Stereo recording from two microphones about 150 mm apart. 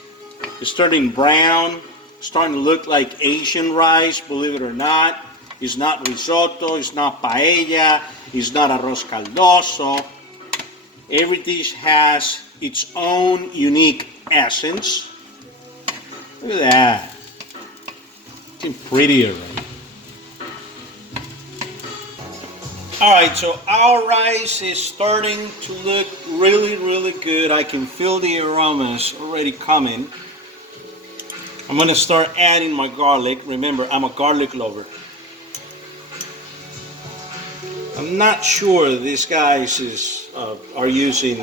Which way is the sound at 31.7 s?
45° right (ahead or behind).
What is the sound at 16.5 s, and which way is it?
A man's voice, 30° left (ahead or behind).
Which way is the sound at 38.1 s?
55° right (ahead or behind).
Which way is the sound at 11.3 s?
35° left (ahead or behind).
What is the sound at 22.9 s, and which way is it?
A man's voice, 50° right (ahead or behind).